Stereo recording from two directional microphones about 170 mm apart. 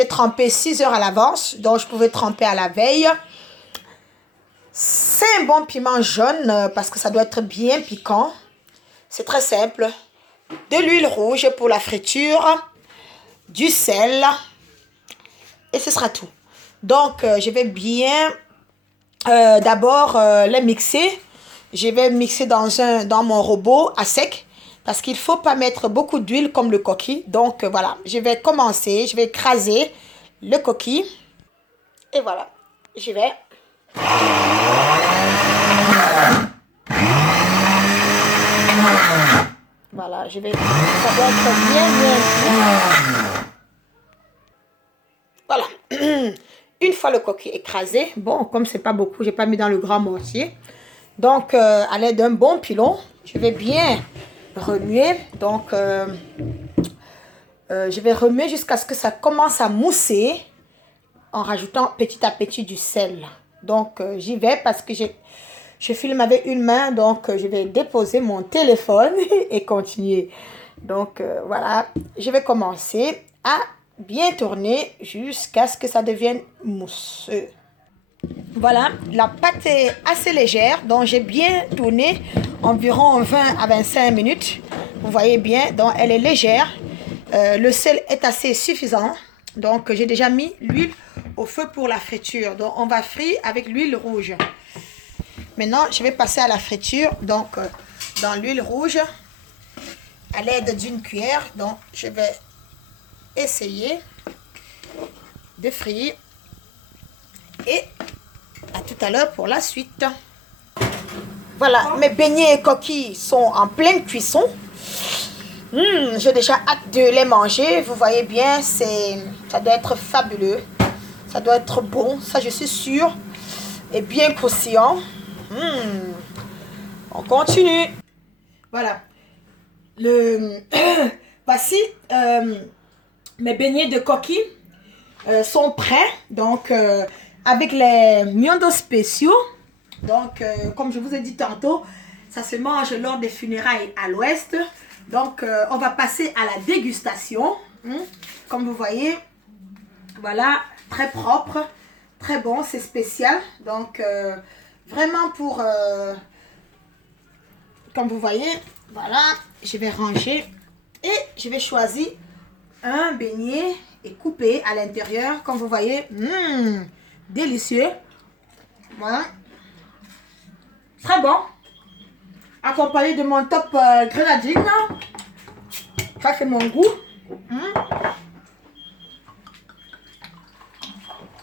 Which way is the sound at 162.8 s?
10° left (ahead or behind).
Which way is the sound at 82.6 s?
60° left (ahead or behind).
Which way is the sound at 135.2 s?
45° left (ahead or behind).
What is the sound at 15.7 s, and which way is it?
Speech, 5° right (ahead or behind).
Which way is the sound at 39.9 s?
10° left (ahead or behind).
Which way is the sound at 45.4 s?
Centre (ahead or behind).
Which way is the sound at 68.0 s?
20° left (ahead or behind).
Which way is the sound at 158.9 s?
30° left (ahead or behind).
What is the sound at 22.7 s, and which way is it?
Speech, 5° left (ahead or behind).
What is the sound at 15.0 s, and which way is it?
Music, centre (ahead or behind).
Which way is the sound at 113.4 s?
5° left (ahead or behind).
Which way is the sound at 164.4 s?
15° left (ahead or behind).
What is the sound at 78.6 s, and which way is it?
A woman's voice, 70° left (ahead or behind).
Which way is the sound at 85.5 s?
65° left (ahead or behind).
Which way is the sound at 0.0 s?
5° left (ahead or behind).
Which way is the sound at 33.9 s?
5° right (ahead or behind).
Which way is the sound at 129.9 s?
25° left (ahead or behind).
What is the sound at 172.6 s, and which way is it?
Speech, 15° left (ahead or behind).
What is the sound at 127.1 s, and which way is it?
Speech, 5° left (ahead or behind).